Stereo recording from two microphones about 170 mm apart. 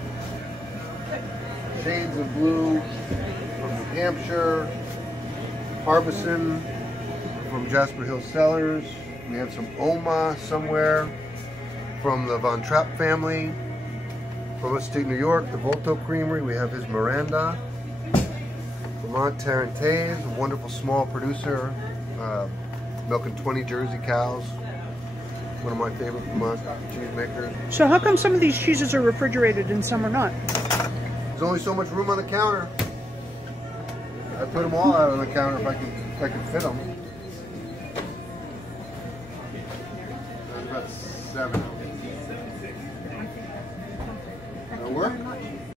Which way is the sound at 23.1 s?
Centre (ahead or behind).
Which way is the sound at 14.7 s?
5° right (ahead or behind).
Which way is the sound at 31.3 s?
15° right (ahead or behind).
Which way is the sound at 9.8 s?
Centre (ahead or behind).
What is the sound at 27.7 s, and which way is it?
Speech, 10° right (ahead or behind).